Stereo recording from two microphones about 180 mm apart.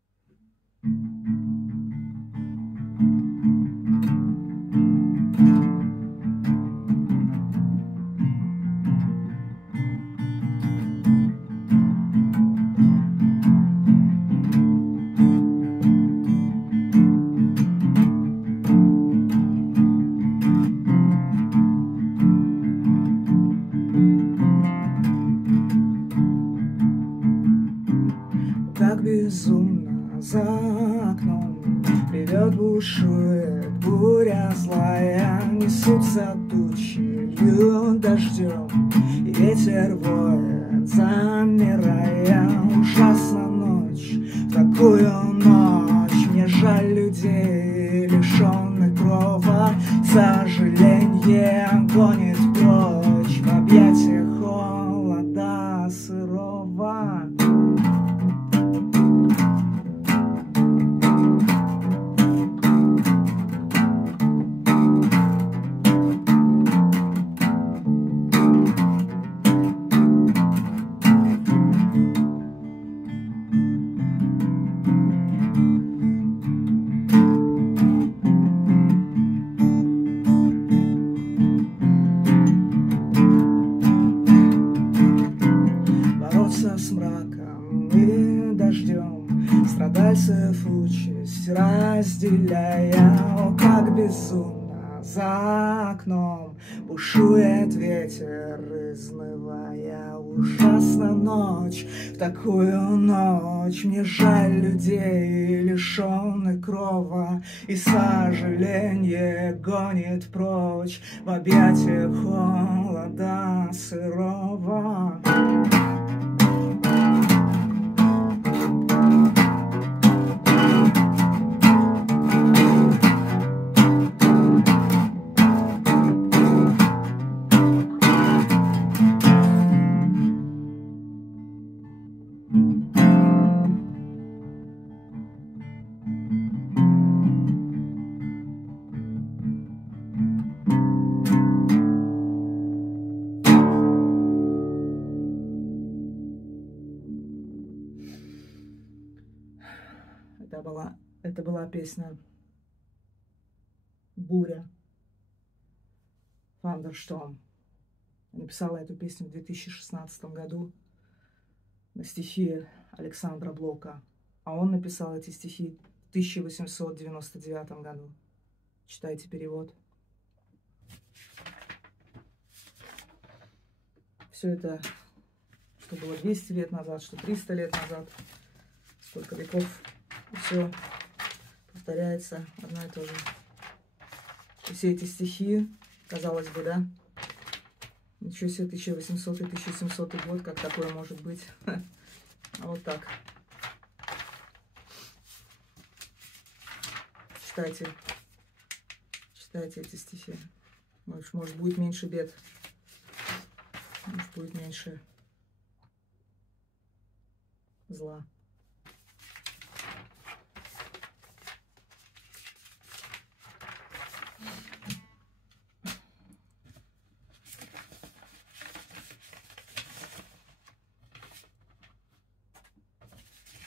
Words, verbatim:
Так безумно за окном ревет, бушует буря злая, несутся тучи, льют дождем, и ветер воет, замирая. Ужасна ночь, в такую ночь мне жаль людей, лишенных крова. Сожаление гонит прочь в объятиях холода сырого. С мраком и дождем страдальцев участь разделяя. О, как безумно за окном бушует ветер, изнывая. Ужасна ночь, в такую ночь мне жаль людей, лишенных крова, и сожаление гонит прочь в объятиях холода сырого. Это была, это была песня «Буря» Thunderstorm. Написала эту песню в две тысячи шестнадцатом году на стихи Александра Блока. А он написал эти стихи в тысяча восемьсот девяносто девятом году. Читайте перевод. Все это, что было двести лет назад, что триста лет назад, сколько веков. Все повторяется одно и то же. И все эти стихи, казалось бы, да? Ничего себе, тысяча восьмисотый — тысяча семисотый год, как такое может быть? А вот так. Читайте. Читайте эти стихи. Может, может будет меньше бед. Может, будет меньше зла.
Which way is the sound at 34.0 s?
Centre (ahead or behind).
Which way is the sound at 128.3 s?
15° left (ahead or behind).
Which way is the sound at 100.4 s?
5° left (ahead or behind).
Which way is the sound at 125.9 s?
20° left (ahead or behind).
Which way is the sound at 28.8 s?
Centre (ahead or behind).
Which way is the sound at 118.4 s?
Centre (ahead or behind).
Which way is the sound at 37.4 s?
5° left (ahead or behind).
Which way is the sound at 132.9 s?
15° left (ahead or behind).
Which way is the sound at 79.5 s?
15° left (ahead or behind).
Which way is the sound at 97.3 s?
Centre (ahead or behind).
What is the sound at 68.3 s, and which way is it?
Music, 15° left (ahead or behind).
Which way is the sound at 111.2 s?
Centre (ahead or behind).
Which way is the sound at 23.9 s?
10° left (ahead or behind).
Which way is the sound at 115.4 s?
10° left (ahead or behind).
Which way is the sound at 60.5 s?
15° left (ahead or behind).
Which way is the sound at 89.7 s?
Centre (ahead or behind).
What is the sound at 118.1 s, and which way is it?
Music, 20° left (ahead or behind).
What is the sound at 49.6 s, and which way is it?
Music, centre (ahead or behind).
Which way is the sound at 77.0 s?
10° left (ahead or behind).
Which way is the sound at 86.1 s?
Centre (ahead or behind).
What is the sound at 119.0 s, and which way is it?
Music, 15° left (ahead or behind).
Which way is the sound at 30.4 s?
Centre (ahead or behind).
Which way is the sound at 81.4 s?
15° left (ahead or behind).